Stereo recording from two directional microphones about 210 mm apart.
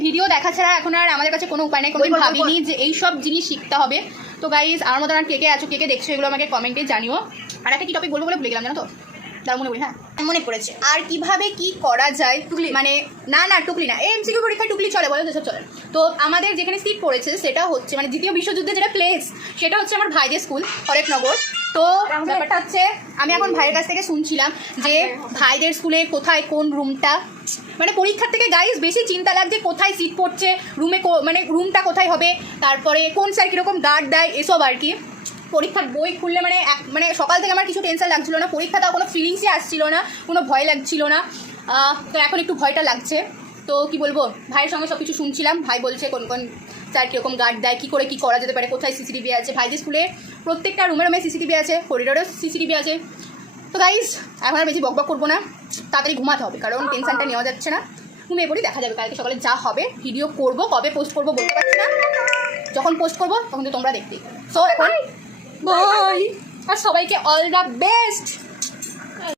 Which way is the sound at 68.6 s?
20° right (ahead or behind).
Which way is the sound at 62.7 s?
20° right (ahead or behind).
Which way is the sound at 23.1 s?
10° right (ahead or behind).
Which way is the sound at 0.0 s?
15° right (ahead or behind).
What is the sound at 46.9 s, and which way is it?
A woman's voice, 20° right (ahead or behind).